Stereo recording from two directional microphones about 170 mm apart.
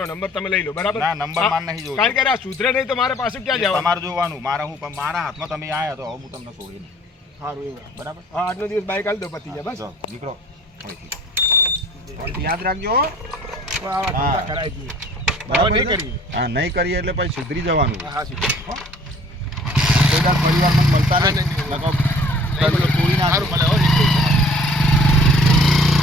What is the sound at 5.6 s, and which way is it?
Speech, 15° right (ahead or behind).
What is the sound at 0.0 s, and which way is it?
A man's voice, 10° left (ahead or behind).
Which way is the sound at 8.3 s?
10° left (ahead or behind).